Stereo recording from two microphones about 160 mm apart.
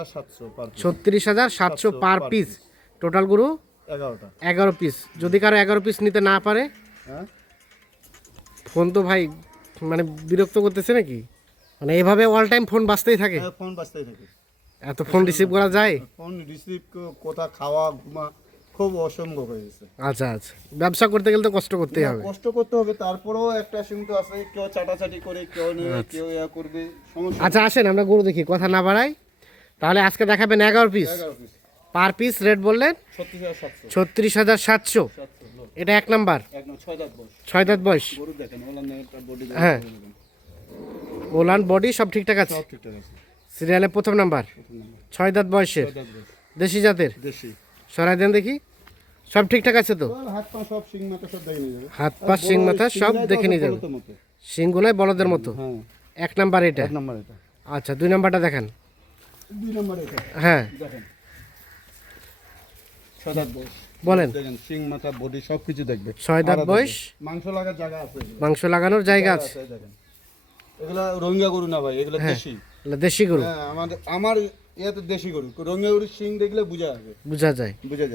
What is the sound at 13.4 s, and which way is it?
Speech, 20° left (ahead or behind).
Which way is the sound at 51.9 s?
Centre (ahead or behind).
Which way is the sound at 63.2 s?
75° left (ahead or behind).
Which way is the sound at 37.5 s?
10° left (ahead or behind).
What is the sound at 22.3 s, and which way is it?
Speech, 20° left (ahead or behind).